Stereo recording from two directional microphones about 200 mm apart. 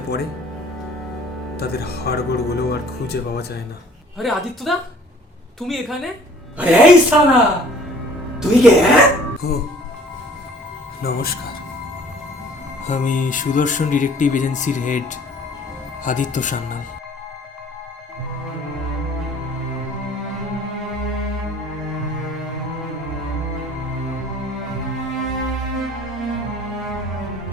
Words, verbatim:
পরে তাদের হাড়গোড়গুলো আর খুঁজে পাওয়া যায় না। আরে আদিত্যদা, তুমি এখানে? আরে এই সানা, তুই কে? ও নমস্কার, আমি সুদর্শন ডিটেকটিভ এজেন্সির হেড আদিত্য সান্যাল।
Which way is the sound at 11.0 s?
50° left (ahead or behind).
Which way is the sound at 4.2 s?
Centre (ahead or behind).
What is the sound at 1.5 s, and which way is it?
Speech, 55° left (ahead or behind).